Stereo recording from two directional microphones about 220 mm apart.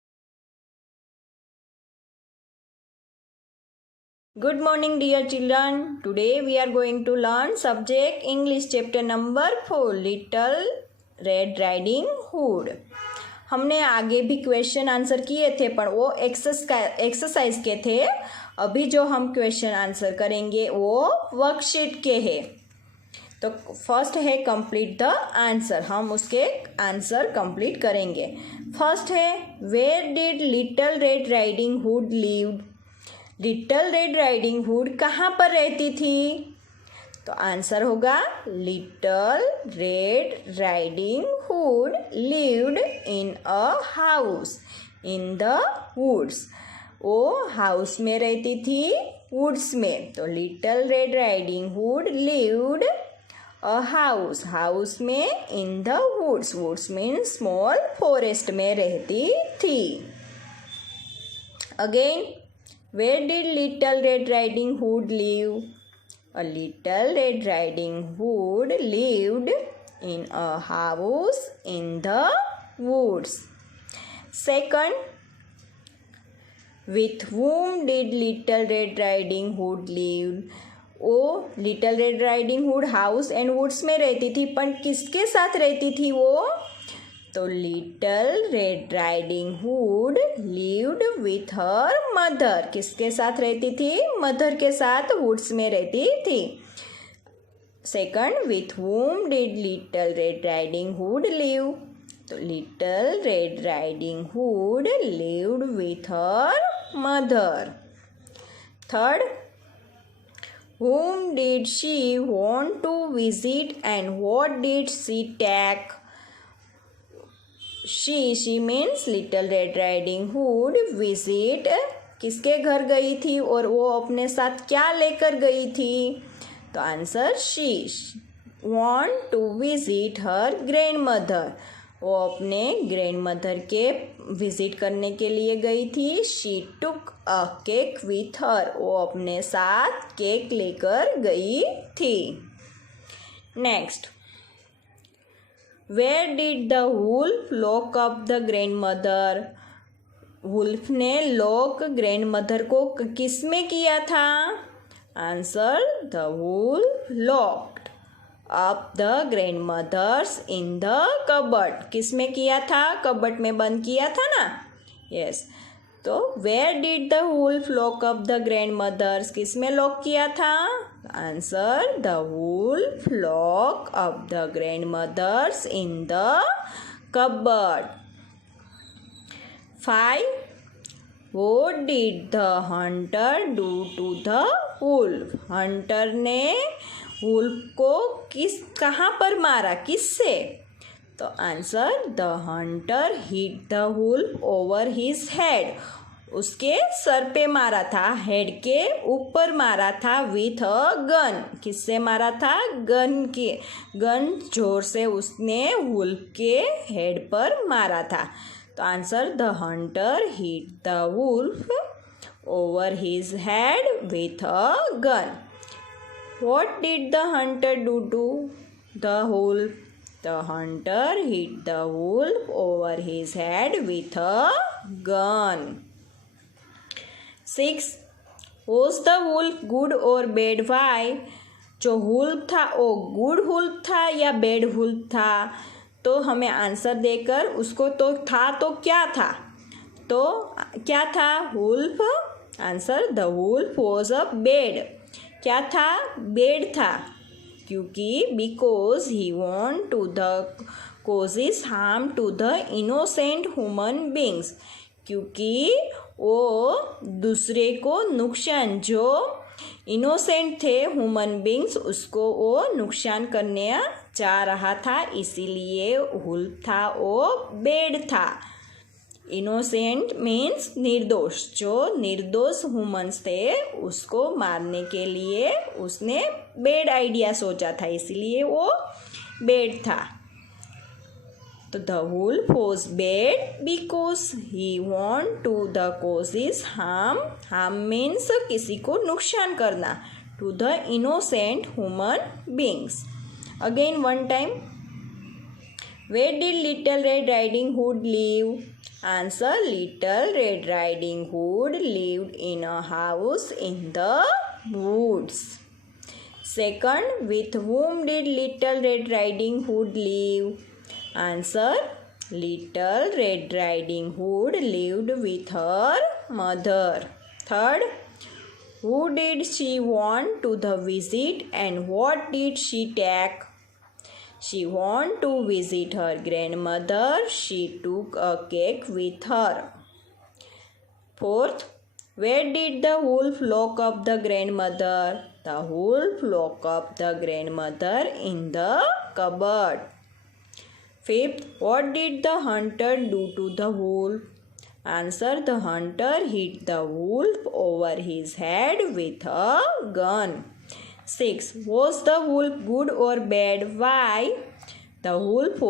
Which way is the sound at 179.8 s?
25° left (ahead or behind).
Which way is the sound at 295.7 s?
20° left (ahead or behind).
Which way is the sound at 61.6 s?
15° left (ahead or behind).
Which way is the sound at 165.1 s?
25° left (ahead or behind).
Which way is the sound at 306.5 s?
20° left (ahead or behind).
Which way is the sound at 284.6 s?
25° left (ahead or behind).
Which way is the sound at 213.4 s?
25° left (ahead or behind).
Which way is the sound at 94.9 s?
20° left (ahead or behind).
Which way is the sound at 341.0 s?
25° left (ahead or behind).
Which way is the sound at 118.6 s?
20° left (ahead or behind).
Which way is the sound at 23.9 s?
20° left (ahead or behind).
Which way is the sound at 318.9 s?
20° left (ahead or behind).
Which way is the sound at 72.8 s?
20° left (ahead or behind).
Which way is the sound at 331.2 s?
25° left (ahead or behind).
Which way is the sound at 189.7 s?
25° left (ahead or behind).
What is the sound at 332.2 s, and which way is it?
Speech, 25° left (ahead or behind).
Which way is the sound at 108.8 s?
20° left (ahead or behind).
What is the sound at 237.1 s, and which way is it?
Speech, 25° left (ahead or behind).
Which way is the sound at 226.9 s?
30° left (ahead or behind).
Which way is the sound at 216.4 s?
25° left (ahead or behind).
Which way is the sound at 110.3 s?
20° left (ahead or behind).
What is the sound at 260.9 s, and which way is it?
Speech, 20° left (ahead or behind).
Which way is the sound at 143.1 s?
20° left (ahead or behind).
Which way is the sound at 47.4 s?
20° left (ahead or behind).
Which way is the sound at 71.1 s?
20° left (ahead or behind).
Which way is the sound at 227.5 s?
25° left (ahead or behind).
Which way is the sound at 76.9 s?
20° left (ahead or behind).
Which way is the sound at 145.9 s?
25° left (ahead or behind).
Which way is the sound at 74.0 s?
20° left (ahead or behind).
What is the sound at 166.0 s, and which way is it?
Speech, 20° left (ahead or behind).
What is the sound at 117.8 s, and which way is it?
A woman's voice, 20° left (ahead or behind).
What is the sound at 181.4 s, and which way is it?
Speech, 25° left (ahead or behind).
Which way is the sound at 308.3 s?
20° left (ahead or behind).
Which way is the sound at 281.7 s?
25° left (ahead or behind).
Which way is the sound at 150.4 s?
20° left (ahead or behind).